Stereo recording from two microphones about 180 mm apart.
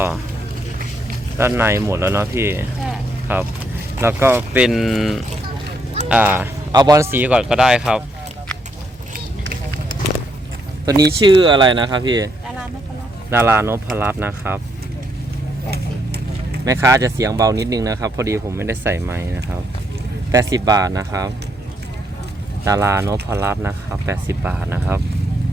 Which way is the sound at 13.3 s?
15° right (ahead or behind).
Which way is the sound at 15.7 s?
65° right (ahead or behind).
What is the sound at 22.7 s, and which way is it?
Speech, 15° right (ahead or behind).